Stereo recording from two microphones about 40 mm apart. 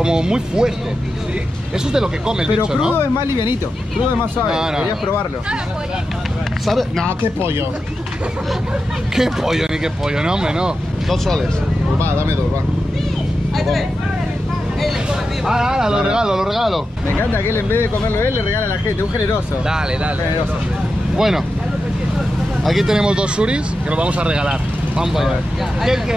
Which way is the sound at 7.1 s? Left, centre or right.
Right.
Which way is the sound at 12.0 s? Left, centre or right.
Right.